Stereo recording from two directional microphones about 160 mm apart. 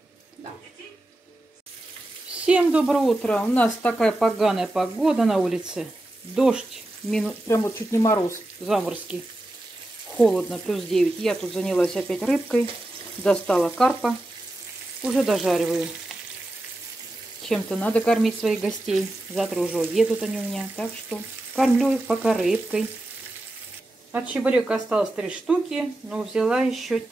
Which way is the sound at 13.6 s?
5° left (ahead or behind).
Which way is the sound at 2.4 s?
5° right (ahead or behind).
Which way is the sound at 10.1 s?
Centre (ahead or behind).